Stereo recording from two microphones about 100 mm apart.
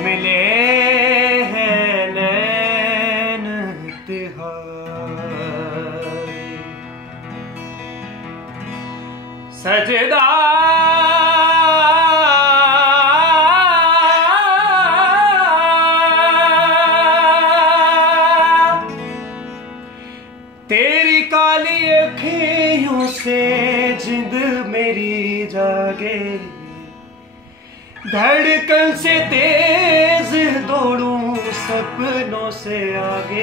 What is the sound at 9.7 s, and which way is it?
Music, 35° right (ahead or behind).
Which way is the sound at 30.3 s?
30° right (ahead or behind).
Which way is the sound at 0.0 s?
30° right (ahead or behind).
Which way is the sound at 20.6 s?
30° right (ahead or behind).